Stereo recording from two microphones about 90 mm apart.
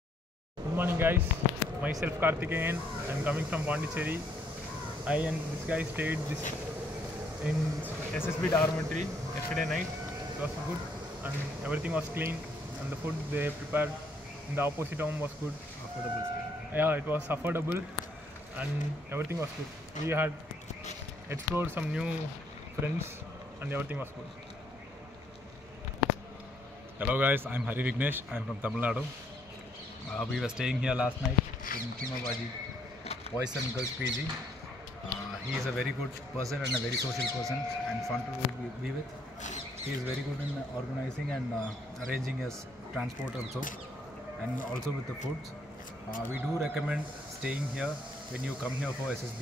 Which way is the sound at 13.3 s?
20° right (ahead or behind).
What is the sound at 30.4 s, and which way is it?
Speech, 5° right (ahead or behind).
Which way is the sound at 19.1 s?
25° right (ahead or behind).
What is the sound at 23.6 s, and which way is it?
A man's voice, 20° right (ahead or behind).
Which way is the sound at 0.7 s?
25° right (ahead or behind).